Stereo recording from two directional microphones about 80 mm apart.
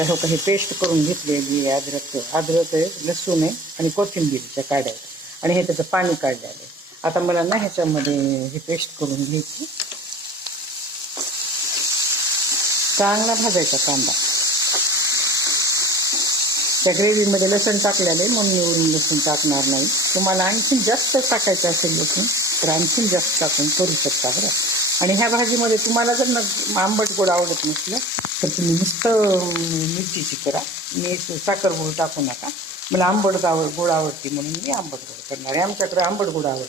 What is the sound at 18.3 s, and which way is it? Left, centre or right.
Speech, right.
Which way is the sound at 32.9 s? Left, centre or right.
Right.